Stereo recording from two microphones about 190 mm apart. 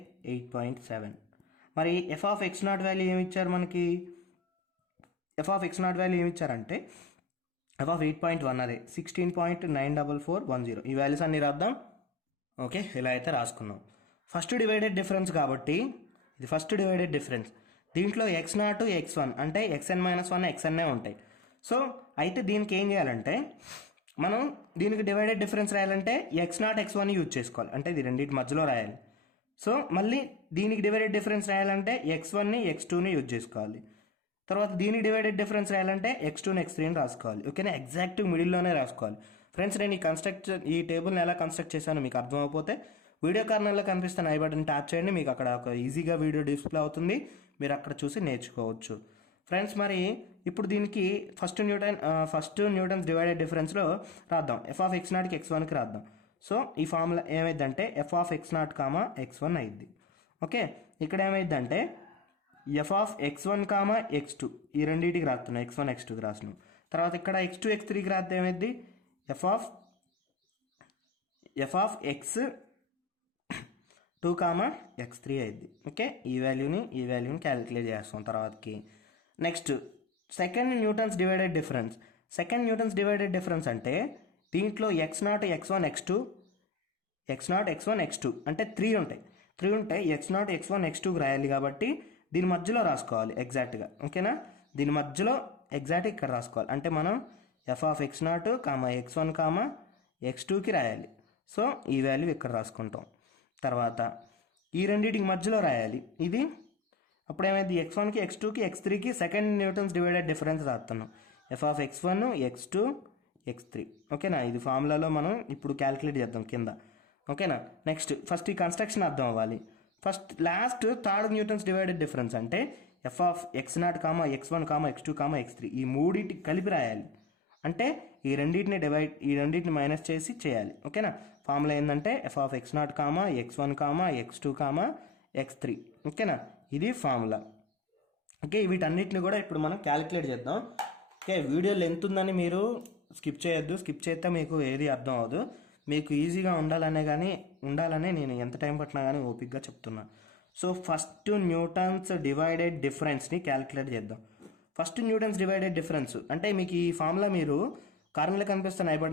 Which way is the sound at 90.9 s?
50° left (ahead or behind).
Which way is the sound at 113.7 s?
50° left (ahead or behind).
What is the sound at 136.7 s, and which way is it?
A man's voice, 50° left (ahead or behind).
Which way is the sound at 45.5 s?
55° left (ahead or behind).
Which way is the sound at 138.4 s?
55° left (ahead or behind).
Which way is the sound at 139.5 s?
30° left (ahead or behind).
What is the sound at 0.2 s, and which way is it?
A man's voice, 50° left (ahead or behind).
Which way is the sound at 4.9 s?
55° left (ahead or behind).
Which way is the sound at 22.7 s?
55° left (ahead or behind).